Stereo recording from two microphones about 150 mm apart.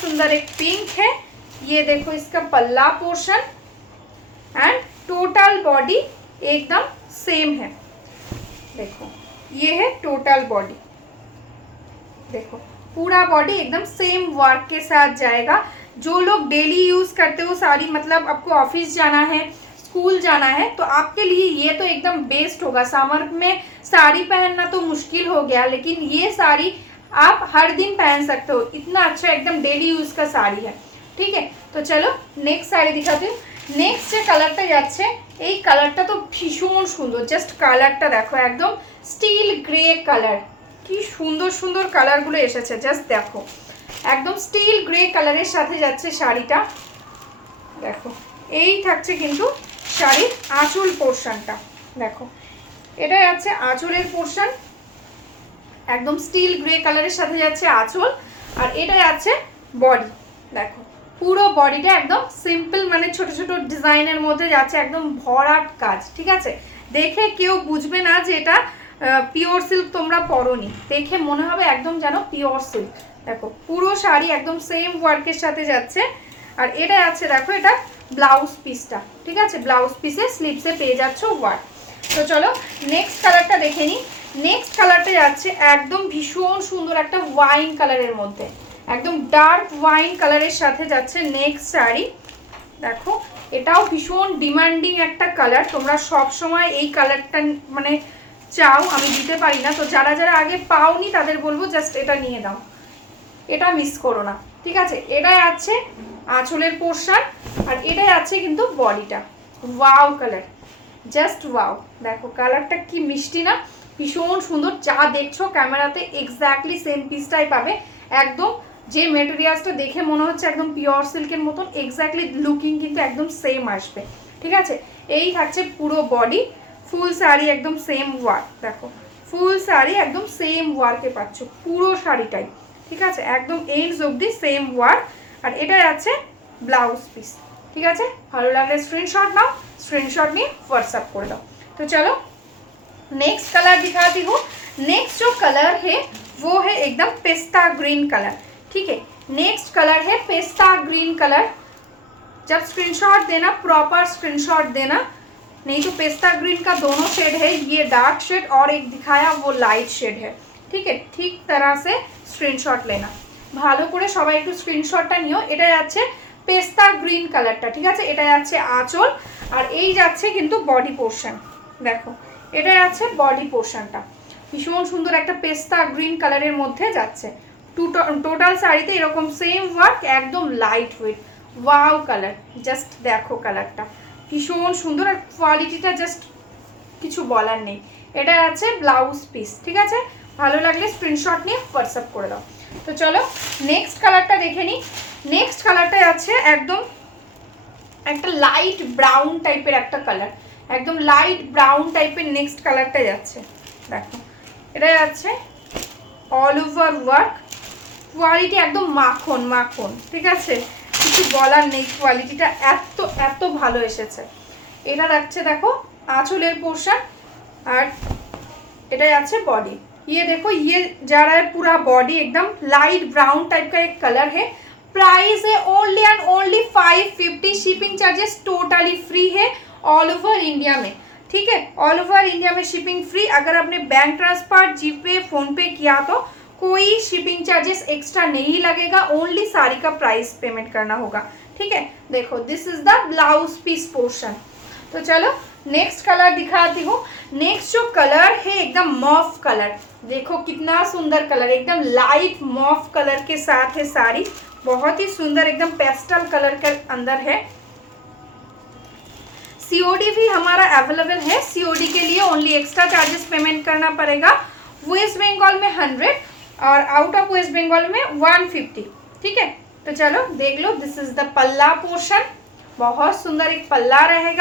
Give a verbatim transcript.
सुंदर एक पिंक है। ये देखो इसका पल्ला पोर्शन एंड टोटल बॉडी एकदम सेम है। देखो ये है टोटल बॉडी, देखो पूरा बॉडी एकदम सेम वर्क के साथ जाएगा। जो लोग डेली यूज़ करते हो साड़ी, मतलब आपको ऑफिस जाना है, स्कूल जाना है, तो आपके लिए ये तो एकदम बेस्ट होगा। समर में साड़ी पहनना तो मुश्किल हो गया, लेकिन ये साड़ी आप हर दिन पहन सकते हो। इतना अच्छा एकदम डेली यूज़ का साड़ी है। ठीक है, तो चलो नेक्स्ट साड़ी दिखाती हूँ। नेক্সট যে কালারটা যাচ্ছে, এই কালারটা তো ভীষণ সুন্দর। জাস্ট কালারটা দেখো, একদম স্টিল গ্রে কালার। কি সুন্দর সুন্দর কালারগুলো এসেছে, জাস্ট দেখো। একদম স্টিল গ্রে কালারের সাথে যাচ্ছে শাড়িটা। দেখো এই থাকছে কিন্তু শাড়ির আঁচল পোর্শনটা। দেখো এটা যাচ্ছে আঁচলের পোর্শন, একদম স্টিল গ্রে কালারের সাথে যাচ্ছে আঁচল। আর এটা যাচ্ছে বডি। দেখো পুরো বডিটা একদম সিম্পল, মানে ছোট ছোট ডিজাইনের মধ্যে যাচ্ছে, একদম ভরাট কাজ। ঠিক আছে, দেখে কেউ বুঝবে না যে এটা পিওর সিল্ক তোমরা পরোনি, দেখে মনে হবে একদম যেন পিওর সিল্ক। দেখো পুরো শাড়ি একদম সেম ওয়ার্কের সাথে যাচ্ছে। আর এটা যাচ্ছে, দেখো এটা ব্লাউজ পিসটা। ঠিক আছে, ব্লাউজ পিসে স্লিভসে পেয়ে যাচ্ছ ওয়ার্ক। তো চলো নেক্সট কালারটা দেখে নিই। নেক্সট কালারটা যাচ্ছে একদম ভীষণ সুন্দর একটা ওয়াইন কালারের মধ্যে, একদম ডার্ক ওয়াইন কালারের সাথে যাচ্ছে নেক্সট শাড়ি। দেখো এটাও ভীষণ ডিমান্ডিং একটা কালার, তোমরা সব সময় এই কালারটা মানে চাও, আমি দিতে পারি না। তো যারা যারা আগে পাওনি তাদের বলবো জাস্ট এটা নিয়ে দাও, এটা মিস করো না। ঠিক আছে, এটাই আছে আঁচলের পোর্শন আর এটাই আছে কিন্তু বডিটা। Wow colour, just wow. দেখো কালারটা কি মিষ্টি না, ভীষণ সুন্দর। যা দেখছো ক্যামেরাতে এক্স্যাক্টলি সেম পিসটাই পাবে। একদম যে মেটেরিয়ালসটা দেখে মনে হচ্ছে একদম পিওর সিল্কের মতন, এক্স্যাক্টলি লুকিং কিন্তু একদম সেম আসবে। ঠিক আছে, এই থাকছে পুরো বডি। ফুল শাড়ি একদম সেম ওয়ার্ক। দেখো ফুল শাড়ি একদম সেম ওয়ার্কে পাচ্ছ পুরো শাড়িটাই। ঠিক আছে, একদম এন্ডস অবধি সেম ওয়ার্ক। আর এটা আছে ব্লাউজ পিস। ঠিক আছে, ভালো লাগলে স্ক্রিনশট নাও, स्क्रीनशॉट में व्हाट्सअप कर दो। तो चलो नेक्स्ट कलर दिखाती हूँ। नेक्स्ट जो कलर है वो है एकदम पेस्ता ग्रीन कलर। ठीक है, नेक्स्ट कलर है पेस्ता ग्रीन कलर। जब स्क्रीनशॉट देना प्रॉपर स्क्रीनशॉट देना, नहीं तो पेस्ता ग्रीन का दोनों शेड है, ये डार्क शेड और एक दिखाया वो लाइट शेड है। ठीक है, ठीक तरह से स्क्रीनशॉट लेना। ভালো করে সবাই একটু স্ক্রিনশটটা নিও। এটা যাচ্ছে পেস্তা গ্রিন কালারটা। ঠিক আছে, এটা যাচ্ছে আঁচল আর এই যাচ্ছে কিন্তু বডি পোর্শন। দেখো এটা যাচ্ছে বডি পোর্শনটা, ভীষণ সুন্দর একটা পেস্তা গ্রিন কালারের মধ্যে যাচ্ছে। টোটাল শাড়িতে এরকম সেম ওয়ার্ক, একদম light weight. Wow colour, just দেখো কালারটা ভীষণ সুন্দর আর কোয়ালিটিটা জাস্ট কিছু বলার নেই। এটা আছে ব্লাউজ পিস। ঠিক আছে, ভালো লাগলে স্ক্রিনশট নিয়ে হোয়াটসঅ্যাপ করে দাও। তো চলো নেক্সট কালারটা দেখে নিই। নেক্সট কালারটা আছে একদম একটা লাইট ব্রাউন টাইপের একটা কালার, একদম লাইট ব্রাউন টাইপের নেক্সট কালারটা যাচ্ছে। দেখো এটা যাচ্ছে অল ওভার ওয়ার্ক, কোয়ালিটি একদম মাখন মাখন। ঠিক আছে, কিছু বলার নেই, কোয়ালিটিটা এত এত ভালো এসেছে। এটা যাচ্ছে দেখো আঁচলের পোর্শন আর এটা যাচ্ছে बॉडी। ये देखो ये जा रहा है पूरा बॉडी एकदम लाइट ब्राउन टाइप का एक कलर है। प्राइस है only and only five fifty. Shipping charges totally free है ऑल ओवर इंडिया में। ठीक है, ऑल ओवर इंडिया में शिपिंग फ्री। अगर आपने बैंक ट्रांसफर, जीपे, फोन पे किया तो कोई शिपिंग चार्जेस एक्स्ट्रा नहीं लगेगा, ओनली साड़ी का प्राइस पेमेंट करना होगा। ठीक है, देखो this is the blouse piece portion. तो चलो नेक्स्ट कलर दिखाती हूँ। नेक्स्ट जो कलर है एकदम मॉफ कलर। देखो कितना सुंदर कलर, एकदम लाइट मॉफ कलर के साथ है साड़ी। बहुत ही सुंदर एकदम पेस्टल कलर के अंदर है। सीओडी भी हमारा अवेलेबल है। सीओडी के लिए ओनली एक्स्ट्रा चार्जेस पेमेंट करना पड़ेगा। वेस्ट बंगाल में हंड्रेड और आउट ऑफ वेस्ट बंगाल में वन फिफ्टी। ठीक है, तो चलो देख लो, दिस इज द पल्ला पोर्शन। बहुत सुंदर एक पल्ला रहेगा।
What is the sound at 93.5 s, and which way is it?
A woman's voice, 20° left (ahead or behind).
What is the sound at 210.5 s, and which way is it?
A woman's voice, 15° left (ahead or behind).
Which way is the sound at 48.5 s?
15° left (ahead or behind).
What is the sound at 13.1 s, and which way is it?
A woman's voice, 20° left (ahead or behind).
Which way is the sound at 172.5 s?
15° left (ahead or behind).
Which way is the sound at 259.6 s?
15° left (ahead or behind).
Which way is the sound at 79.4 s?
20° left (ahead or behind).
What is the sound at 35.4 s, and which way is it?
A woman's voice, 15° left (ahead or behind).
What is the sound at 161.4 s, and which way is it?
A woman's voice, 15° left (ahead or behind).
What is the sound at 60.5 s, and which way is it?
A woman's voice, 20° left (ahead or behind).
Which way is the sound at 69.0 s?
15° left (ahead or behind).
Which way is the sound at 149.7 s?
20° left (ahead or behind).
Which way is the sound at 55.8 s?
20° left (ahead or behind).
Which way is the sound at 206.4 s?
20° left (ahead or behind).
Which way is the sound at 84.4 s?
20° left (ahead or behind).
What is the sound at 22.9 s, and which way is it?
A woman's voice, 20° left (ahead or behind).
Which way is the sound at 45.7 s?
20° left (ahead or behind).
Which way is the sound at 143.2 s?
15° left (ahead or behind).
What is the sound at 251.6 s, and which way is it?
A woman's voice, 20° left (ahead or behind).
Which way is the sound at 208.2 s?
20° left (ahead or behind).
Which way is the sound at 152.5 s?
20° left (ahead or behind).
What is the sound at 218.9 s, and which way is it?
A woman's voice, 20° left (ahead or behind).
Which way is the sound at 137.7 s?
20° left (ahead or behind).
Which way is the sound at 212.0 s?
20° left (ahead or behind).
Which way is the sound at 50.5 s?
15° left (ahead or behind).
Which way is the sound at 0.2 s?
15° left (ahead or behind).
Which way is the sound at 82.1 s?
60° right (ahead or behind).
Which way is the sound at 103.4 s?
20° left (ahead or behind).